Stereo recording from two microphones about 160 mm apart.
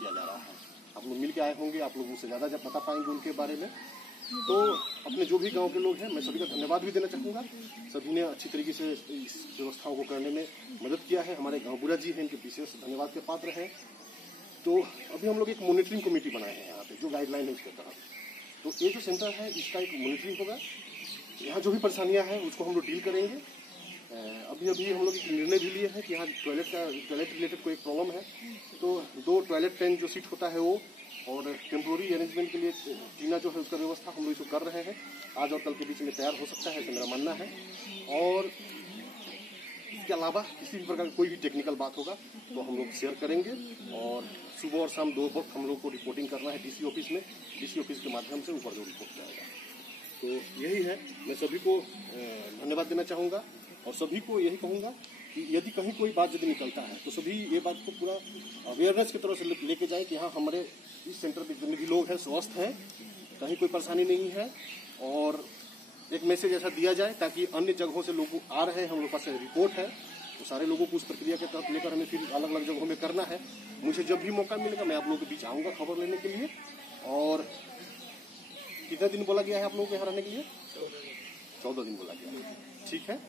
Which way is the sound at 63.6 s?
15° right (ahead or behind).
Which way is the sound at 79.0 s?
10° right (ahead or behind).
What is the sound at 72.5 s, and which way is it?
Speech, 10° right (ahead or behind).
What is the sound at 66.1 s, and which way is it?
Speech, 10° right (ahead or behind).